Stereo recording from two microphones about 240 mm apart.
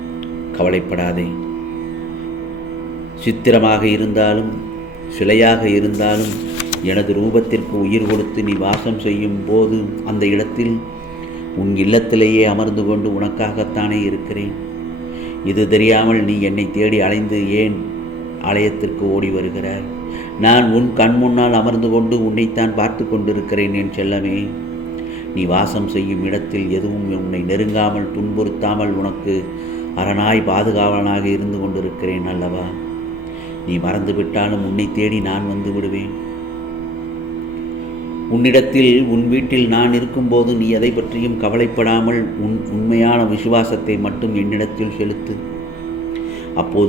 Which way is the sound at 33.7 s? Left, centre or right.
Left.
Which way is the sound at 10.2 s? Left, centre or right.
Left.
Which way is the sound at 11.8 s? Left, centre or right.
Left.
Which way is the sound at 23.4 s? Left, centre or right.
Left.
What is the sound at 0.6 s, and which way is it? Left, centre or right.
Speech, left.